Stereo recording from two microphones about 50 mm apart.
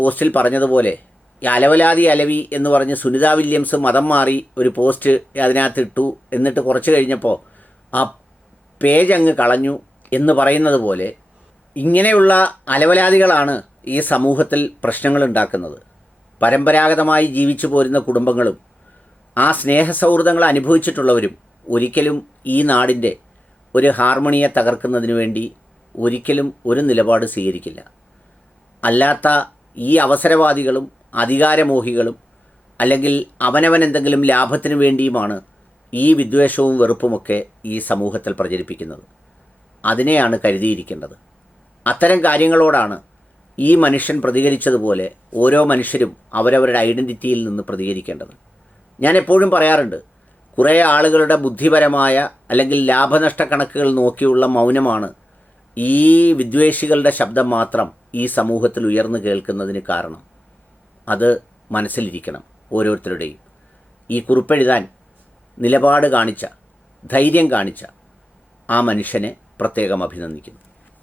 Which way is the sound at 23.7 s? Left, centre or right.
Left.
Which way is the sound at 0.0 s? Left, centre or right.
Left.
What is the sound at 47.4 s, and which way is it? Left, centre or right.
Speech, left.